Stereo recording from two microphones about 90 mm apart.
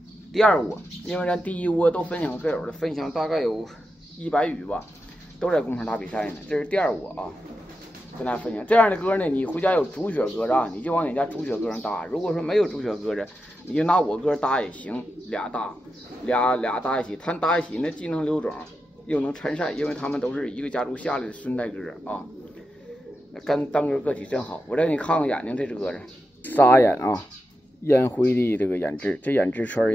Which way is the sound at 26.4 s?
20° left (ahead or behind).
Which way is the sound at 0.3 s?
Centre (ahead or behind).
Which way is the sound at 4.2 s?
10° left (ahead or behind).